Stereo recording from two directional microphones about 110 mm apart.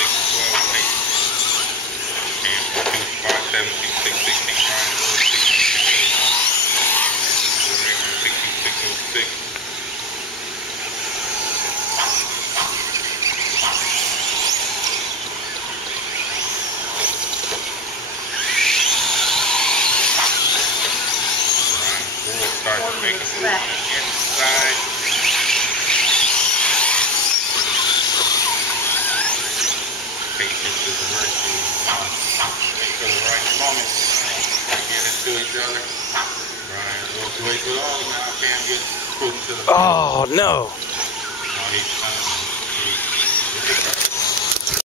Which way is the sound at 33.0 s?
25° right (ahead or behind).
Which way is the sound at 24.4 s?
Centre (ahead or behind).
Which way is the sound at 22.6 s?
20° left (ahead or behind).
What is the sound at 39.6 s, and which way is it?
Speech, 30° left (ahead or behind).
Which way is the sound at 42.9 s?
15° left (ahead or behind).